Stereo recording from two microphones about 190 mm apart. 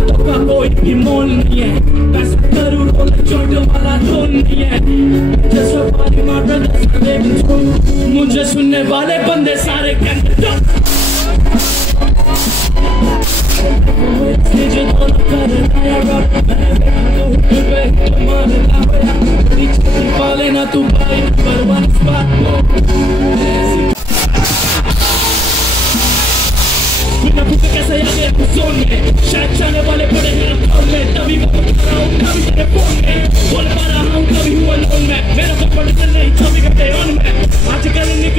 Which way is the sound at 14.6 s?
30° right (ahead or behind).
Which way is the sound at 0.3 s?
30° right (ahead or behind).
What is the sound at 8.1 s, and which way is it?
Speech, 30° right (ahead or behind).